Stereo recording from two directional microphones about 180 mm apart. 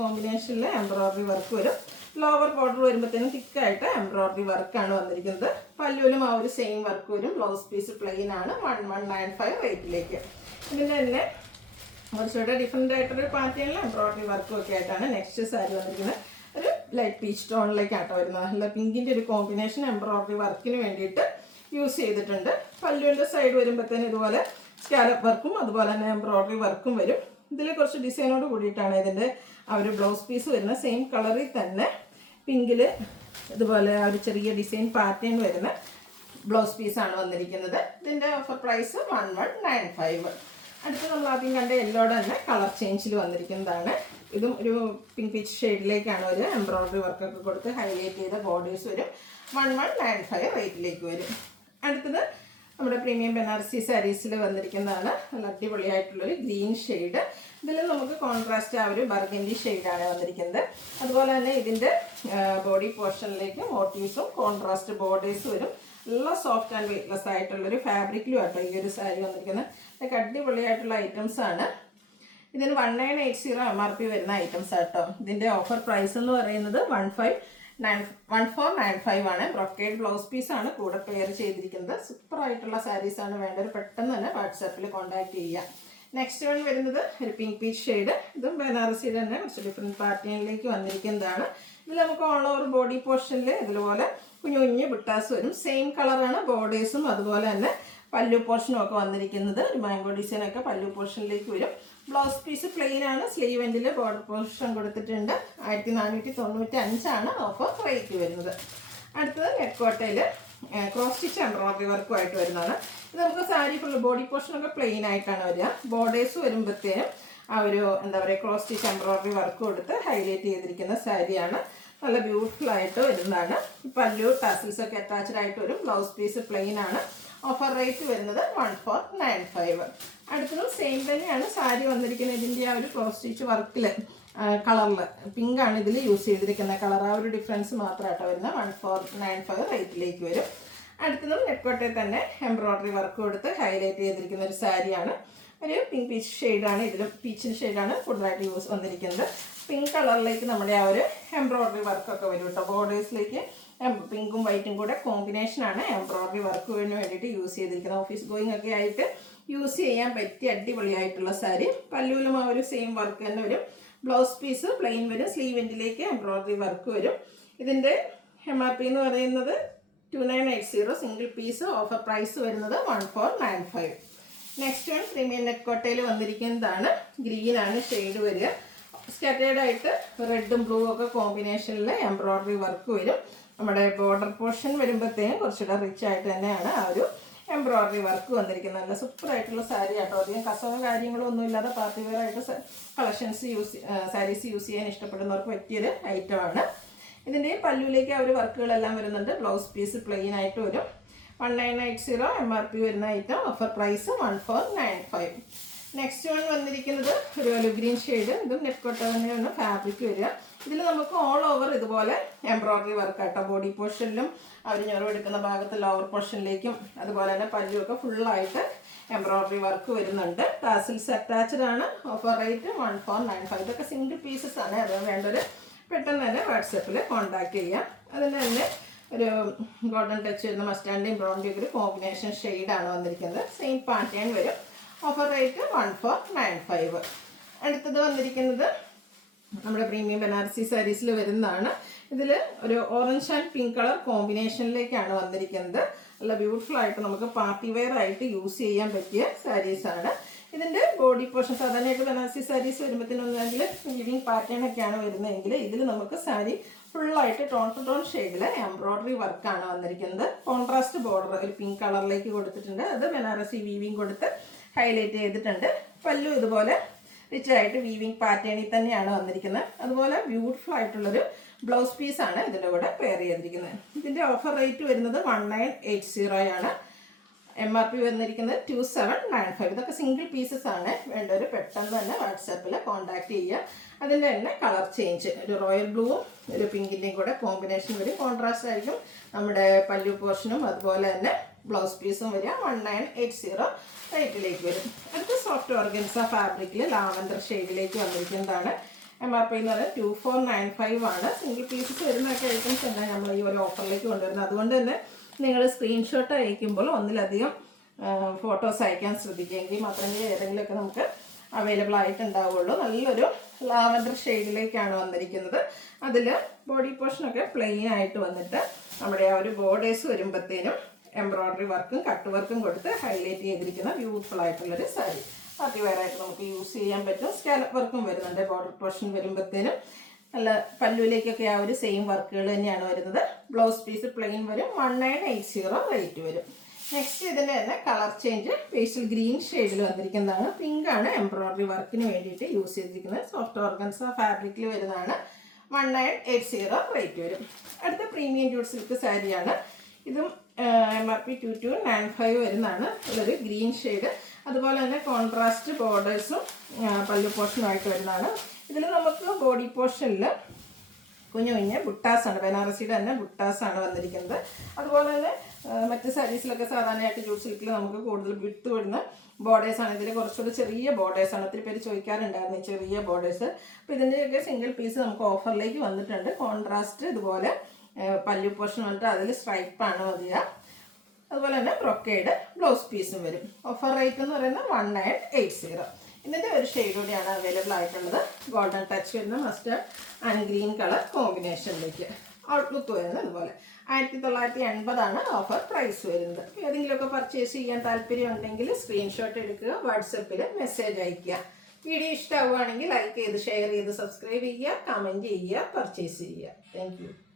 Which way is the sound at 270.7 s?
10° left (ahead or behind).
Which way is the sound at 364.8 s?
15° left (ahead or behind).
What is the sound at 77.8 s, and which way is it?
Speech, 15° left (ahead or behind).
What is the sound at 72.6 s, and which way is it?
Speech, 15° left (ahead or behind).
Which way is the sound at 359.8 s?
15° left (ahead or behind).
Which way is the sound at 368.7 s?
10° left (ahead or behind).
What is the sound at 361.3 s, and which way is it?
Speech, 15° left (ahead or behind).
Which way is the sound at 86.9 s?
15° left (ahead or behind).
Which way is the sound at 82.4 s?
15° left (ahead or behind).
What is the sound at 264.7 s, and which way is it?
A woman's voice, 10° left (ahead or behind).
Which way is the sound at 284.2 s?
15° left (ahead or behind).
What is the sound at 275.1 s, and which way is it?
Speech, 15° left (ahead or behind).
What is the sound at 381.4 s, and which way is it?
Speech, 10° left (ahead or behind).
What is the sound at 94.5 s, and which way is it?
Speech, 15° left (ahead or behind).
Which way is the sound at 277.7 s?
15° left (ahead or behind).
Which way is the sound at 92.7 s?
10° left (ahead or behind).